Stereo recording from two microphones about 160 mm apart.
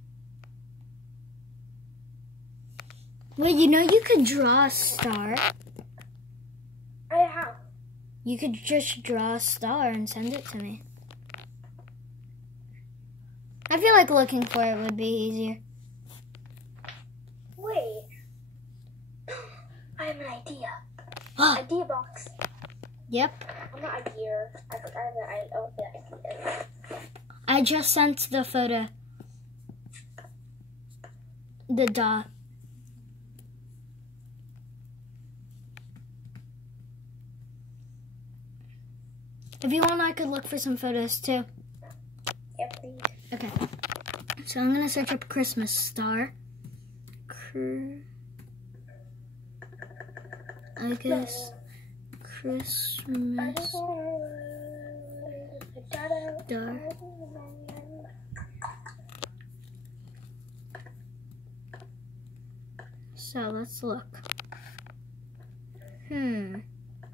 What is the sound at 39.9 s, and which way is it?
A woman's voice, 55° right (ahead or behind).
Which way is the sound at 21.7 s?
5° right (ahead or behind).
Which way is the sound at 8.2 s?
55° right (ahead or behind).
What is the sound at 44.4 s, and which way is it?
Speech, 80° right.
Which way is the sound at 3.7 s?
70° right (ahead or behind).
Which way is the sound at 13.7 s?
55° right (ahead or behind).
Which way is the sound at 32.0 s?
45° right (ahead or behind).